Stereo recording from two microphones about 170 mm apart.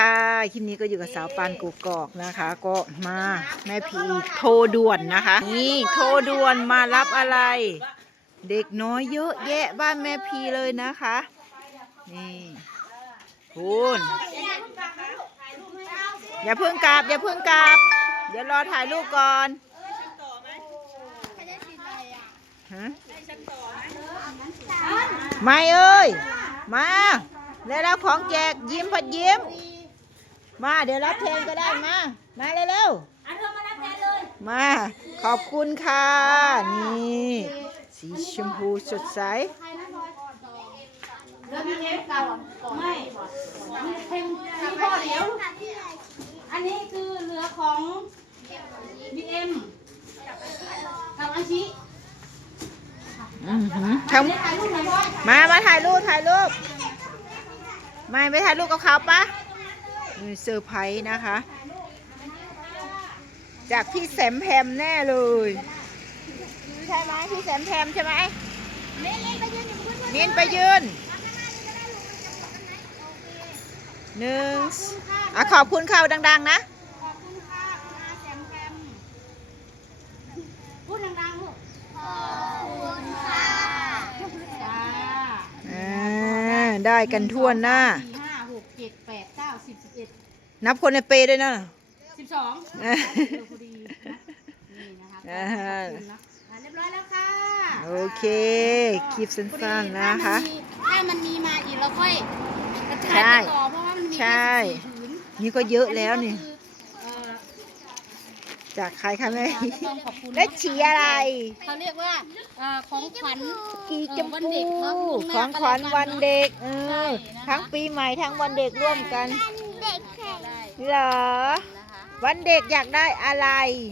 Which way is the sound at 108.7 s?
15° right (ahead or behind).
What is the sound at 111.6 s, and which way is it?
Speech, 40° right (ahead or behind).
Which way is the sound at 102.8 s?
55° right (ahead or behind).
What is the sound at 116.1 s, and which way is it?
A woman's voice, 10° right (ahead or behind).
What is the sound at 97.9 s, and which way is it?
Speech, 5° right (ahead or behind).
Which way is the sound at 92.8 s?
5° right (ahead or behind).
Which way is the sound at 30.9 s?
25° left (ahead or behind).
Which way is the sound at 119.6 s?
15° right (ahead or behind).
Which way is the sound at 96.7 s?
60° right (ahead or behind).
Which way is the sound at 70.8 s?
50° right (ahead or behind).